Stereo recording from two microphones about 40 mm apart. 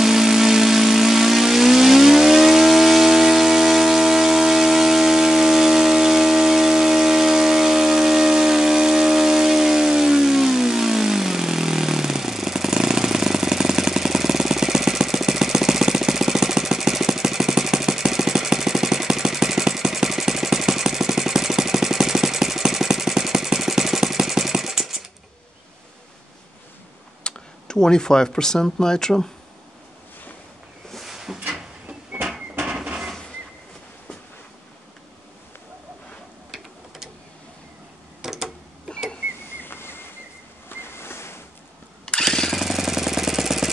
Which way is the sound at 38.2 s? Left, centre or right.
Centre.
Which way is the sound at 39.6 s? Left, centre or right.
Left.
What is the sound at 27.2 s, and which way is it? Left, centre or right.
Speech, left.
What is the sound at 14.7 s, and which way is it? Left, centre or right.
Engine, centre.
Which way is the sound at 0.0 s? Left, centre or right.
Centre.